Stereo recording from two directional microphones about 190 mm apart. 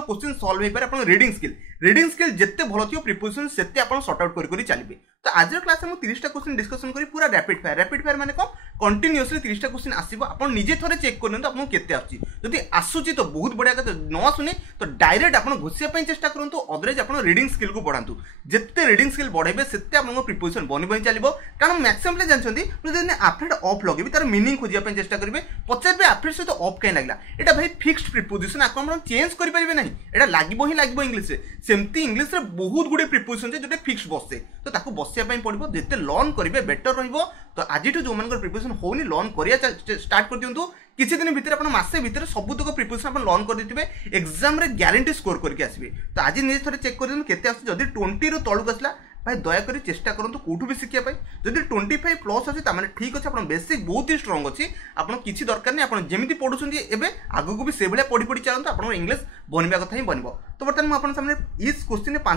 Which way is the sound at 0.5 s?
30° left (ahead or behind).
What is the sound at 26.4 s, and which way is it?
Speech, 10° left (ahead or behind).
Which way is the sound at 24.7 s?
30° left (ahead or behind).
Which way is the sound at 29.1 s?
30° left (ahead or behind).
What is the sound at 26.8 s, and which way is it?
Speech, 30° left (ahead or behind).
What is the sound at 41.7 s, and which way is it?
Speech, 30° left (ahead or behind).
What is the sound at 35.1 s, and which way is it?
Speech, 30° left (ahead or behind).